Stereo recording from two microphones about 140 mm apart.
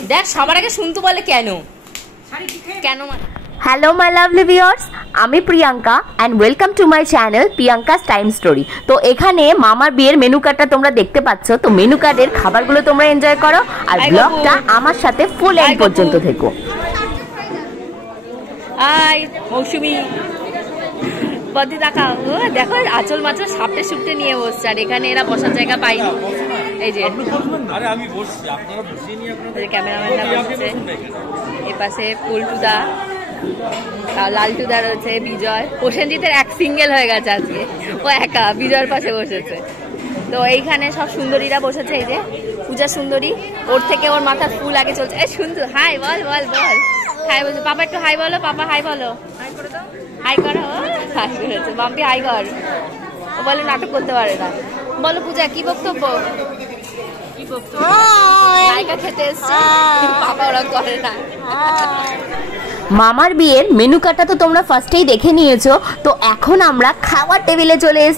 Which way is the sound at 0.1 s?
15° right (ahead or behind).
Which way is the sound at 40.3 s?
10° right (ahead or behind).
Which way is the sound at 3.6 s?
15° left (ahead or behind).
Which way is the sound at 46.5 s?
55° left (ahead or behind).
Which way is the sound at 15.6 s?
10° right (ahead or behind).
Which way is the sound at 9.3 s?
5° left (ahead or behind).